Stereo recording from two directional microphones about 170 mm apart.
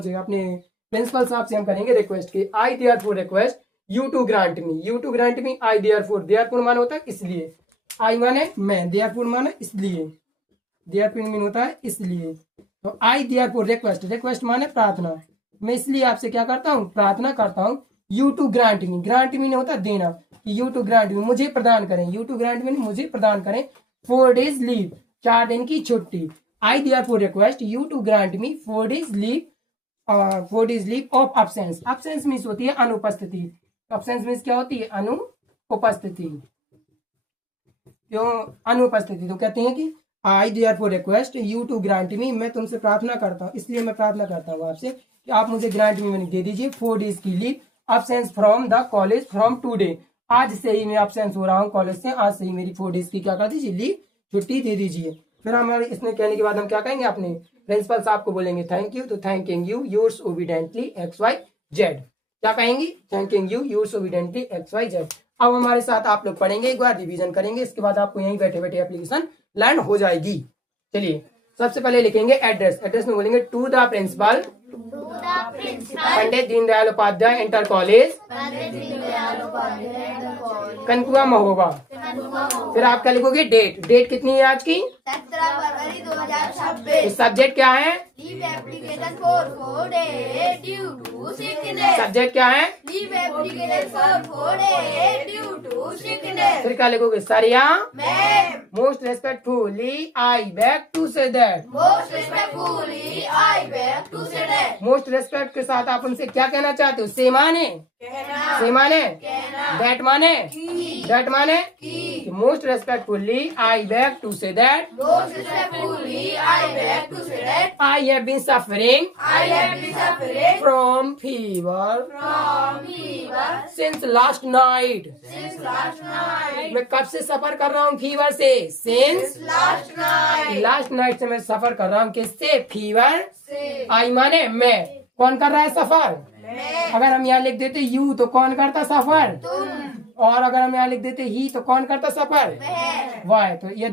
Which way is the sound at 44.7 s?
30° right (ahead or behind).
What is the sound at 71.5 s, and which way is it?
Speech, 25° left (ahead or behind).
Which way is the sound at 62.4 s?
25° left (ahead or behind).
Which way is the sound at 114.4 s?
25° left (ahead or behind).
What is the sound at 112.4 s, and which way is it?
Speech, 10° left (ahead or behind).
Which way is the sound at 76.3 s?
Centre (ahead or behind).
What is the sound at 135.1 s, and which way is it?
Speech, 25° right (ahead or behind).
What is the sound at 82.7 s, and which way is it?
Speech, 15° left (ahead or behind).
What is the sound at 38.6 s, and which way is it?
Speech, 10° right (ahead or behind).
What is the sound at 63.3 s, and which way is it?
Speech, centre (ahead or behind).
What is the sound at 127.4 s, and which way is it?
Speech, 35° right (ahead or behind).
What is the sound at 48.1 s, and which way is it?
Speech, 15° right (ahead or behind).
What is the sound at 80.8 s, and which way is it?
Speech, 5° left (ahead or behind).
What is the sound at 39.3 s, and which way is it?
Speech, 25° right (ahead or behind).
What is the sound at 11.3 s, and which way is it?
Speech, 30° right (ahead or behind).